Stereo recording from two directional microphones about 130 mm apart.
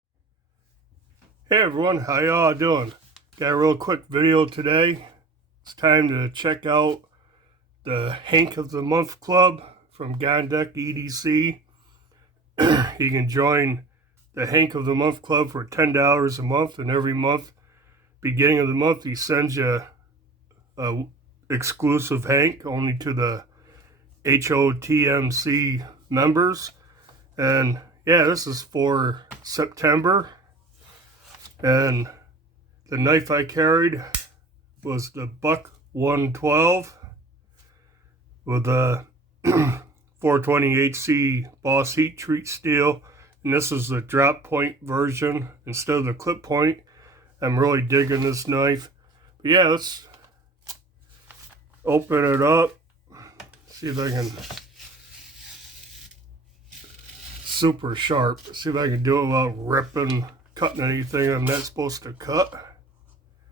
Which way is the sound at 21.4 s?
20° right (ahead or behind).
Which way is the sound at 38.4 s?
20° right (ahead or behind).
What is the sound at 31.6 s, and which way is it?
Speech, 30° right (ahead or behind).